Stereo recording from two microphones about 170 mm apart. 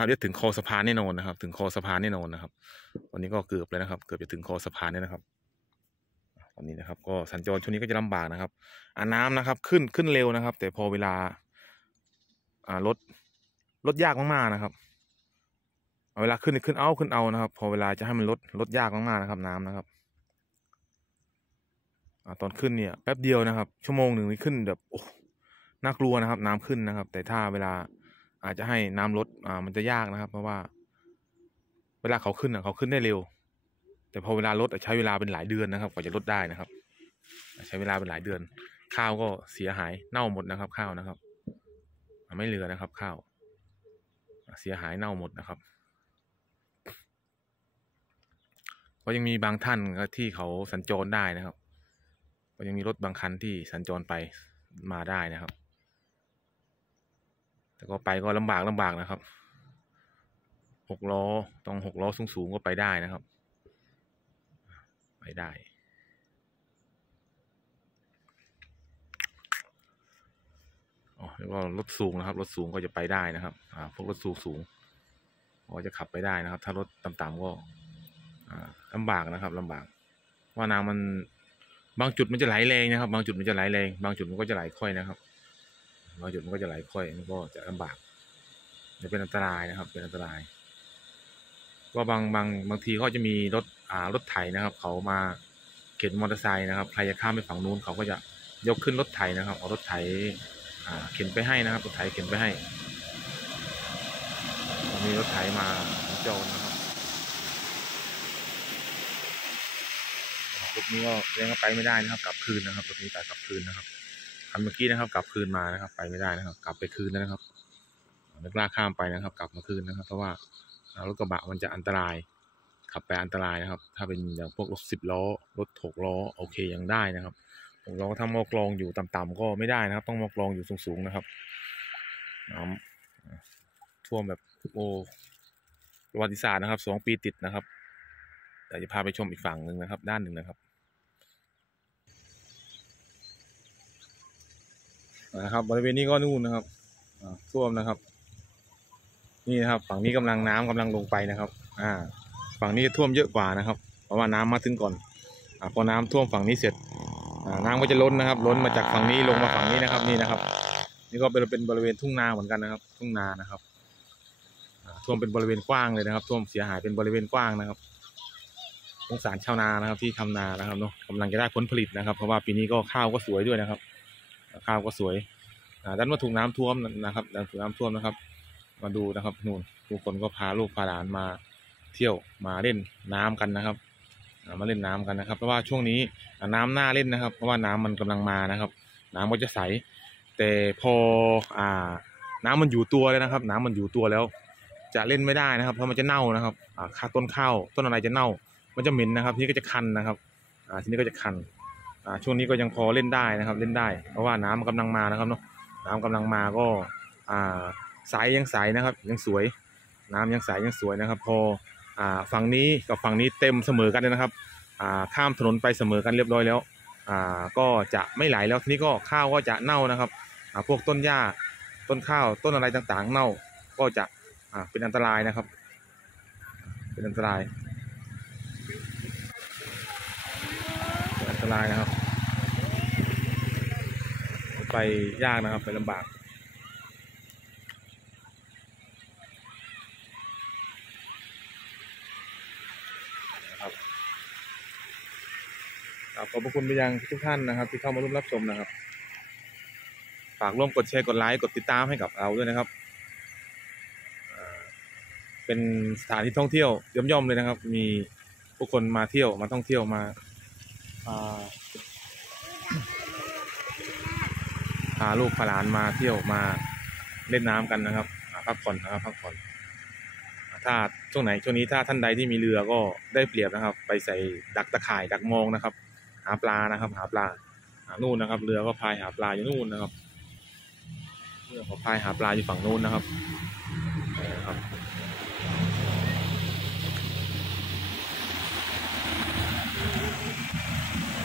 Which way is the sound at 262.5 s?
45° right (ahead or behind).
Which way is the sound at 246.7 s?
10° left (ahead or behind).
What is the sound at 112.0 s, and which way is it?
Speech, 80° right.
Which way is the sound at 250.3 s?
5° right (ahead or behind).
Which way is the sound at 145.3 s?
5° left (ahead or behind).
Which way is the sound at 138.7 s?
Centre (ahead or behind).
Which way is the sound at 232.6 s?
40° left (ahead or behind).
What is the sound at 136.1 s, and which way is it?
Speech, centre (ahead or behind).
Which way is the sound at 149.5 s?
5° left (ahead or behind).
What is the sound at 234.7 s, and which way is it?
Speech, centre (ahead or behind).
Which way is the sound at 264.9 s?
15° right (ahead or behind).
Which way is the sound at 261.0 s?
35° right (ahead or behind).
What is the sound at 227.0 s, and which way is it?
Speech, 10° right (ahead or behind).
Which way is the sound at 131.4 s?
35° right (ahead or behind).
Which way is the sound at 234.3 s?
70° left (ahead or behind).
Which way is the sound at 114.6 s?
10° right (ahead or behind).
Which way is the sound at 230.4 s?
5° left (ahead or behind).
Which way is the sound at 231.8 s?
20° left (ahead or behind).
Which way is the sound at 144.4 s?
65° right (ahead or behind).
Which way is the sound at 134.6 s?
5° right (ahead or behind).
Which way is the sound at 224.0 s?
10° right (ahead or behind).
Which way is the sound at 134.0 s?
Centre (ahead or behind).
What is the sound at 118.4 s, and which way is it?
Speech, 5° right (ahead or behind).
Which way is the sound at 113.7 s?
90° right.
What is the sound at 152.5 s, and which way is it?
Speech, 10° right (ahead or behind).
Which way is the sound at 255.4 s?
5° right (ahead or behind).